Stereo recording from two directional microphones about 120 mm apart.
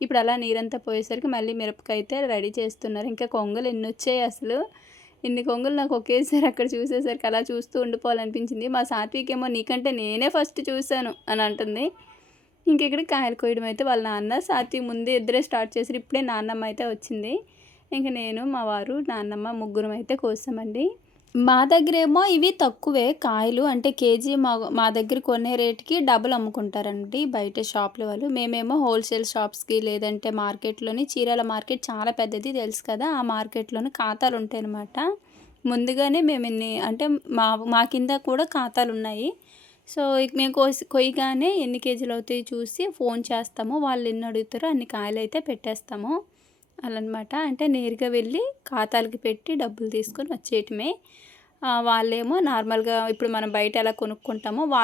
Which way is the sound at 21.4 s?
35° left (ahead or behind).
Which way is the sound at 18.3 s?
20° left (ahead or behind).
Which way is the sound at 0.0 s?
25° left (ahead or behind).